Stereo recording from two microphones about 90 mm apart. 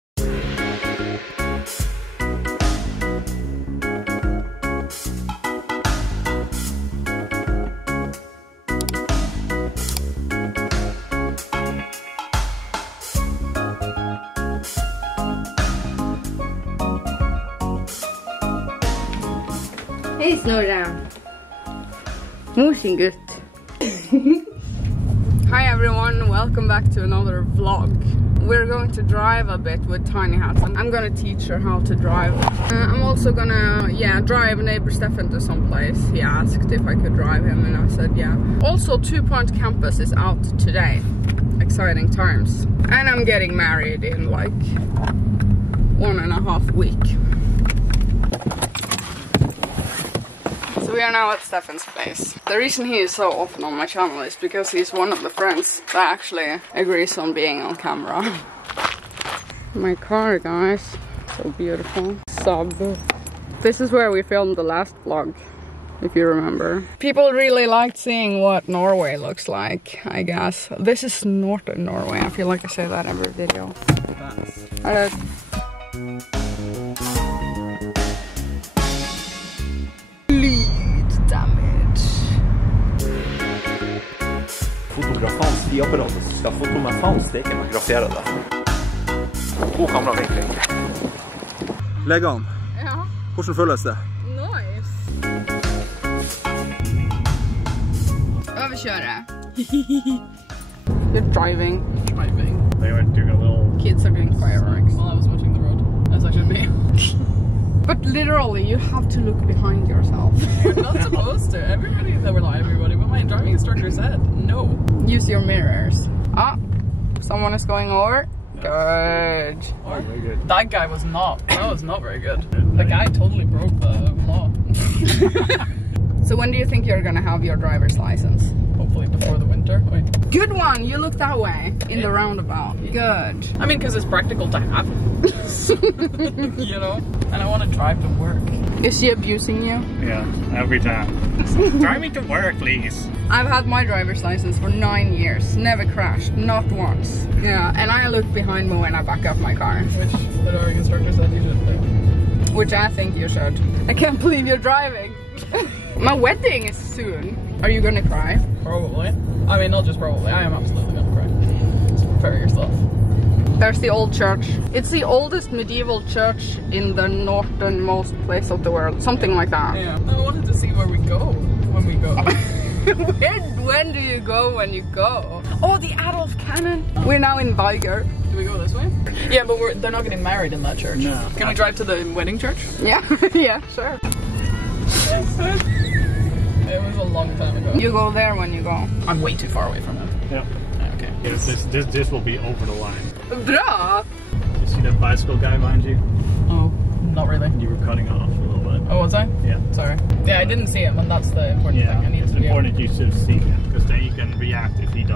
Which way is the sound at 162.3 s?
20° left (ahead or behind).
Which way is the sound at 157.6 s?
25° right (ahead or behind).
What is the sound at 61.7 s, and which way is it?
Speech, 15° right (ahead or behind).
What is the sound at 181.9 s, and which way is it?
Speech, 20° right (ahead or behind).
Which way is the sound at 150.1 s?
20° left (ahead or behind).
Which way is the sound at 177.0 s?
25° left (ahead or behind).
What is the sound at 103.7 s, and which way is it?
Vehicle, 20° right (ahead or behind).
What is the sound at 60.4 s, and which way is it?
Speech, centre (ahead or behind).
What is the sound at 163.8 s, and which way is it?
Speech, 15° left (ahead or behind).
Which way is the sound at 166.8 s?
25° right (ahead or behind).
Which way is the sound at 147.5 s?
25° right (ahead or behind).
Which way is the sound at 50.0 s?
20° right (ahead or behind).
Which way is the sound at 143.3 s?
20° right (ahead or behind).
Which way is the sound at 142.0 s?
Centre (ahead or behind).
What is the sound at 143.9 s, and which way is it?
Speech, 20° left (ahead or behind).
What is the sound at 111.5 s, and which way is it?
Speech, 25° left (ahead or behind).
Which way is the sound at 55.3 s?
15° right (ahead or behind).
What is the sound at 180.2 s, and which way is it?
Speech, 20° left (ahead or behind).